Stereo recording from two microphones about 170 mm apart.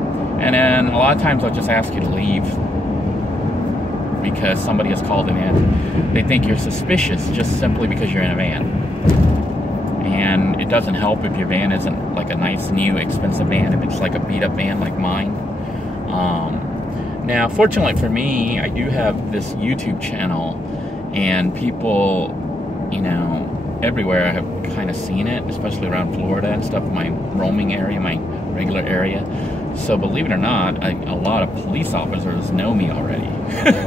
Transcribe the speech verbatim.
And then a lot of times they'll just ask you to leave because somebody has called it in. They think you're suspicious just simply because you're in a van. And it doesn't help if your van isn't like a nice, new, expensive van. If it's like a beat-up van like mine. Um, now, fortunately for me, I do have this YouTube channel, and people, you know, everywhere I have kind of seen it, especially around Florida and stuff, my roaming area, my regular area. So believe it or not, I, a lot of police officers know me already.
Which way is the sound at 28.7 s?
10° left (ahead or behind).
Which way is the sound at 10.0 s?
10° left (ahead or behind).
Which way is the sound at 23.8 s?
5° left (ahead or behind).